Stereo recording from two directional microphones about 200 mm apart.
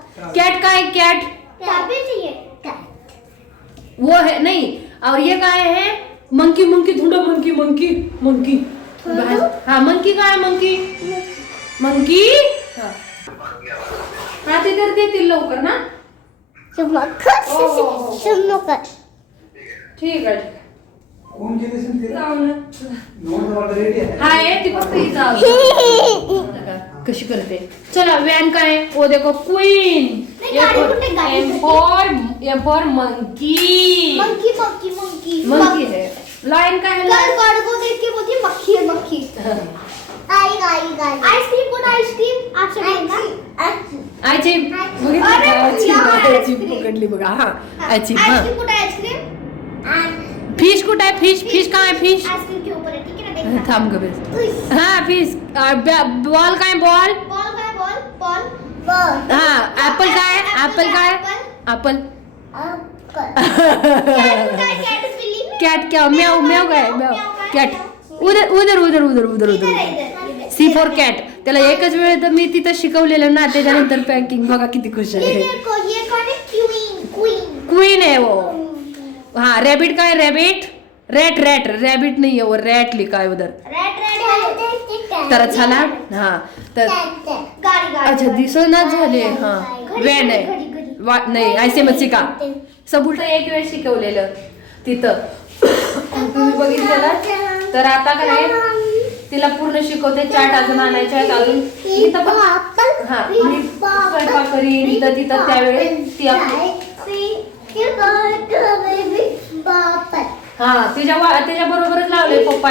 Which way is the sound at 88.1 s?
50° left (ahead or behind).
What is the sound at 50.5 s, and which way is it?
A woman's voice, 50° left (ahead or behind).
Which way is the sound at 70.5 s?
55° left (ahead or behind).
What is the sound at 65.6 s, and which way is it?
A woman's voice, 50° left (ahead or behind).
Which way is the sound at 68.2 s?
50° left (ahead or behind).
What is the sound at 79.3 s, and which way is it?
A woman's voice, 55° left (ahead or behind).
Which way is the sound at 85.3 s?
55° left (ahead or behind).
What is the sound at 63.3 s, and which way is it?
A woman's voice, 55° left (ahead or behind).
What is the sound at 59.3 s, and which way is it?
A woman's voice, 55° left (ahead or behind).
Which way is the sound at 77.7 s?
55° left (ahead or behind).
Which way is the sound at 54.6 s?
50° left (ahead or behind).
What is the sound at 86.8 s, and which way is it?
A woman's voice, 55° left (ahead or behind).